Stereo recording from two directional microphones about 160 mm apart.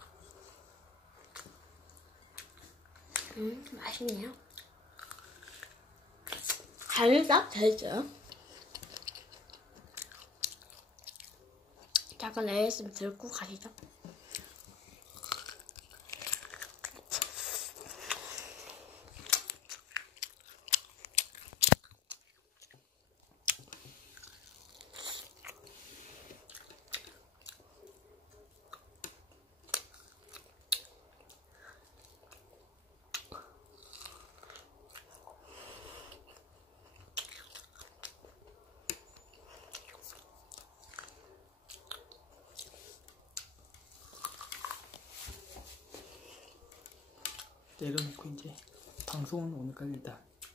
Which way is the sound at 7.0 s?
35° right (ahead or behind).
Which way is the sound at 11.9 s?
5° right (ahead or behind).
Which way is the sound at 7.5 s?
30° right (ahead or behind).